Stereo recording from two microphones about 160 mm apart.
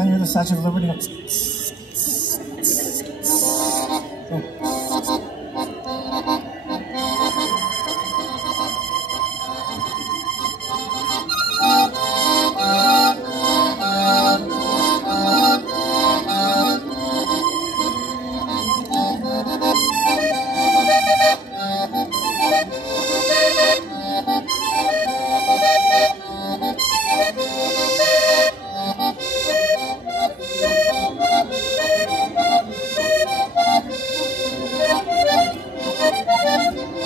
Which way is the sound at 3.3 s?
25° left (ahead or behind).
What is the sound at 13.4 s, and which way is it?
Accordion, 30° left (ahead or behind).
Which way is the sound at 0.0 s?
25° left (ahead or behind).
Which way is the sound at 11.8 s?
25° left (ahead or behind).